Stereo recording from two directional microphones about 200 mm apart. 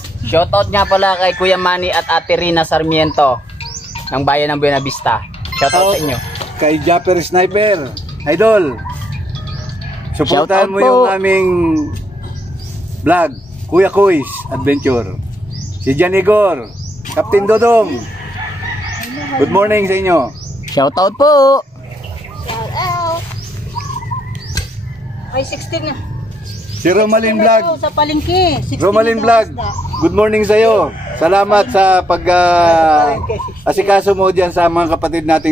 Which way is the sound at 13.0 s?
10° right (ahead or behind).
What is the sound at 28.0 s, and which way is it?
Speech, 55° left (ahead or behind).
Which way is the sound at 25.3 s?
55° left (ahead or behind).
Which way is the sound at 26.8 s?
45° right (ahead or behind).